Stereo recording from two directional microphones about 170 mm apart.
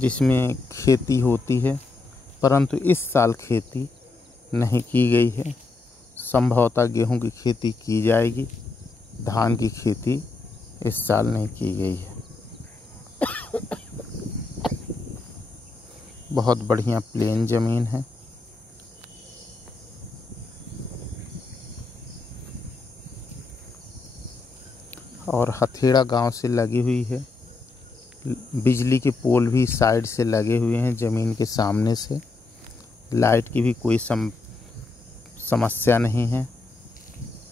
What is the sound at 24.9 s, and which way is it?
Speech, 10° left (ahead or behind).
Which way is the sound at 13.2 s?
10° left (ahead or behind).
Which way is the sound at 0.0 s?
10° left (ahead or behind).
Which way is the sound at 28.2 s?
15° left (ahead or behind).